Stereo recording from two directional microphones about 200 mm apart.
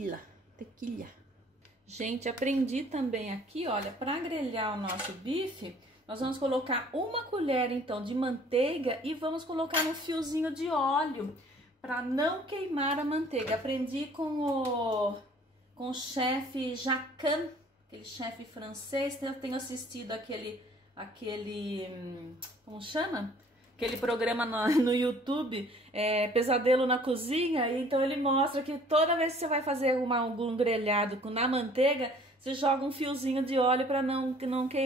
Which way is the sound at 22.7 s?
25° right (ahead or behind).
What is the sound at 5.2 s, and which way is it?
Speech, 25° right (ahead or behind).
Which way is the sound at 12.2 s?
30° right (ahead or behind).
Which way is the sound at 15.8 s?
25° right (ahead or behind).